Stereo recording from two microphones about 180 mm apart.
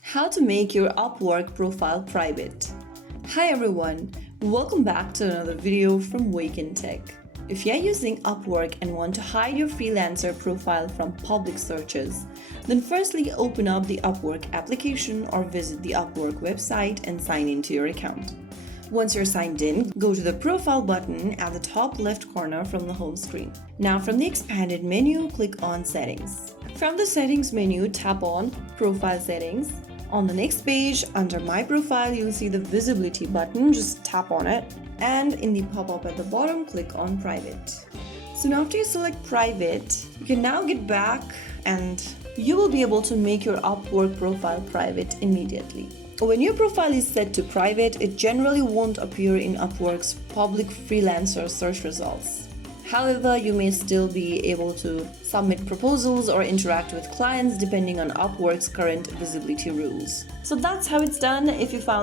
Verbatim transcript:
How to make your Upwork profile private. Hi everyone, welcome back to another video from Waken Tech. If you're using Upwork and want to hide your freelancer profile from public searches, then firstly open up the Upwork application or visit the Upwork website and sign into your account. Once you're signed in, go to the Profile button at the top left corner from the home screen. Now from the expanded menu, click on Settings. From the Settings menu, tap on Profile Settings. On the next page, under My Profile, you'll see the Visibility button, just tap on it. And in the pop-up at the bottom, click on Private. So now after you select Private, you can now get back and you will be able to make your Upwork profile private immediately. When your profile is set to private, it generally won't appear in Upwork's public freelancer search results. However, you may still be able to submit proposals or interact with clients depending on Upwork's current visibility rules. So that's how it's done. If you found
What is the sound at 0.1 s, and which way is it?
Speech, 45° right (ahead or behind).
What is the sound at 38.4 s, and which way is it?
Speech, 50° right (ahead or behind).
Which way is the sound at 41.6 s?
40° right (ahead or behind).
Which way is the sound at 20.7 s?
45° right (ahead or behind).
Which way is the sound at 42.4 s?
35° right (ahead or behind).